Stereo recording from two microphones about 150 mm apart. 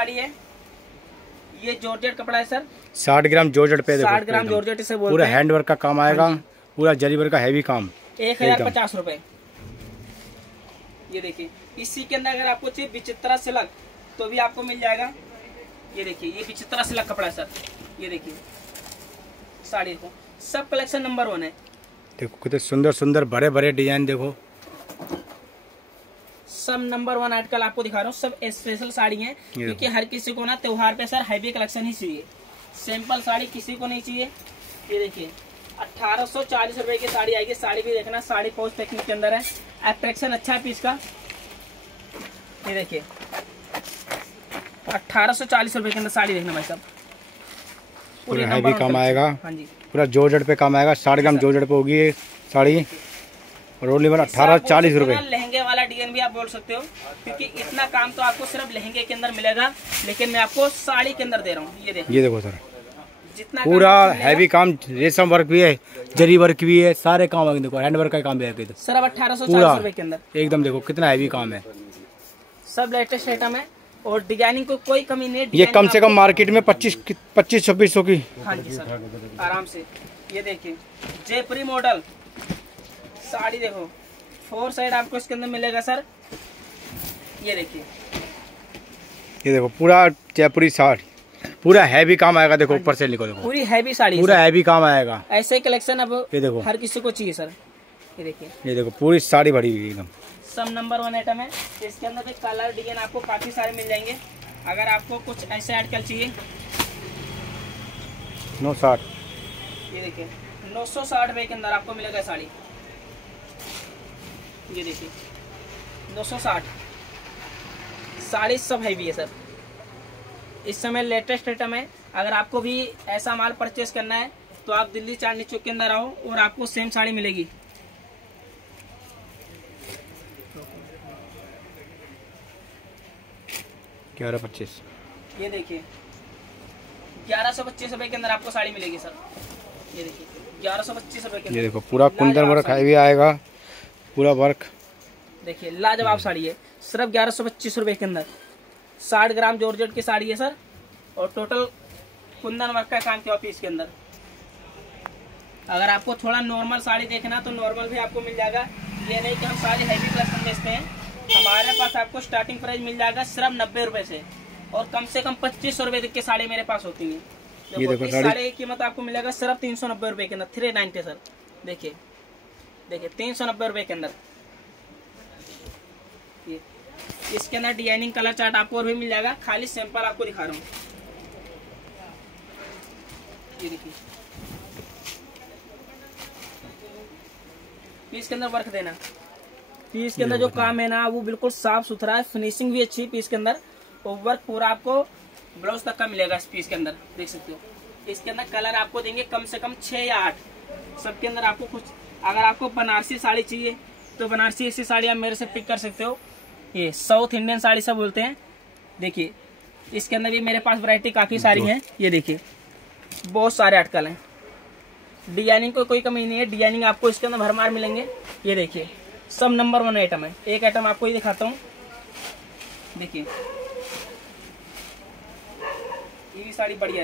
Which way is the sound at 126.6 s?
90° right.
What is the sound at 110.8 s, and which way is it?
Speech, 20° right (ahead or behind).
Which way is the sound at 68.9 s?
30° right (ahead or behind).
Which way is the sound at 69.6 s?
10° right (ahead or behind).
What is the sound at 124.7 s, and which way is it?
Speech, 30° right (ahead or behind).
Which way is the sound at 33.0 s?
30° right (ahead or behind).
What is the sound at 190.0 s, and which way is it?
Speech, 10° right (ahead or behind).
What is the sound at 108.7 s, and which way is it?
Speech, 10° right (ahead or behind).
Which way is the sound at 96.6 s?
30° right (ahead or behind).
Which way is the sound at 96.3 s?
15° right (ahead or behind).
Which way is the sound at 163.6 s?
15° right (ahead or behind).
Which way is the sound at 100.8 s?
15° right (ahead or behind).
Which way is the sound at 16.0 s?
5° right (ahead or behind).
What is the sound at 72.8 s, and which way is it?
A woman's voice, 20° right (ahead or behind).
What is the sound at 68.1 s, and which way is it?
Speech, 10° right (ahead or behind).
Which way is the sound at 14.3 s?
15° right (ahead or behind).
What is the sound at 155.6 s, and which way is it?
Speech, 70° right (ahead or behind).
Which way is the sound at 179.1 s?
45° right (ahead or behind).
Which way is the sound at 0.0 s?
5° right (ahead or behind).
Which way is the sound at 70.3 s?
10° right (ahead or behind).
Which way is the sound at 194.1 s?
25° right (ahead or behind).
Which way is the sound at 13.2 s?
30° right (ahead or behind).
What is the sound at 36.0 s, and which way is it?
A woman's voice, 25° right (ahead or behind).